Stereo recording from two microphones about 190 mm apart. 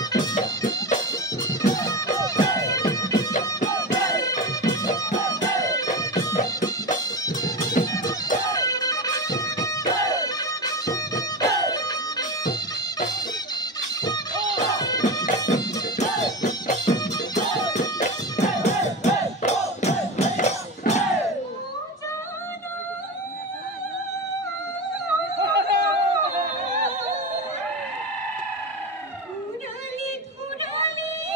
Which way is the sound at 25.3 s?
60° right (ahead or behind).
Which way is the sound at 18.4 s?
40° left (ahead or behind).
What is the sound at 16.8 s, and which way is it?
Music, 20° left (ahead or behind).